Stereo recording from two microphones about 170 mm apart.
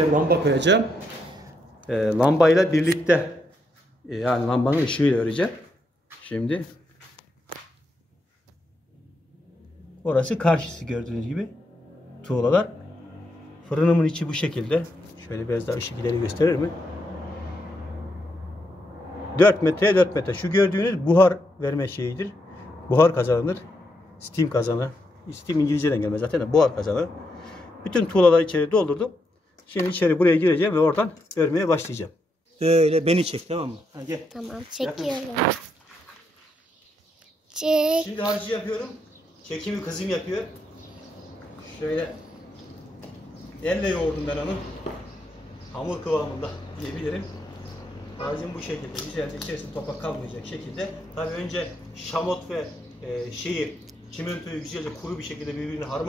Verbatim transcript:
Lamba koyacağım. E, lambayla birlikte e, yani lambanın ışığıyla öreceğim. Şimdi orası karşısı gördüğünüz gibi tuğlalar. Fırınımın içi bu şekilde. Şöyle biraz daha ışık ileri gösterir mi? dört metreye dört metre. Şu gördüğünüz buhar verme şeyidir. Buhar kazanılır. Steam kazanı. Steam İngilizceden gelmez zaten de buhar kazanı. Bütün tuğlaları içeri doldurdum. Şimdi içeri buraya gireceğim ve oradan örmeye başlayacağım. Böyle beni çek, tamam mı? Ha, gel. Tamam, çekiyorum. Çek. Şimdi harcı yapıyorum. Çekimi kızım yapıyor. Şöyle elle yoğurdum ben onu. Hamur kıvamında diyebilirim. Harcım bu şekilde. Güzelce içerisinde topak kalmayacak şekilde. Tabii önce şamot ve e, şeyi, çimentoyu güzelce kuru bir şekilde birbirine harman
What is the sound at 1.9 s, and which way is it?
Speech, centre (ahead or behind).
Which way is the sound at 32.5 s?
40° right (ahead or behind).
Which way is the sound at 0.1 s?
75° right (ahead or behind).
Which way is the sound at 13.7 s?
5° left (ahead or behind).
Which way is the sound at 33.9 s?
20° right (ahead or behind).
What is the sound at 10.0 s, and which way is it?
Speech, 5° left (ahead or behind).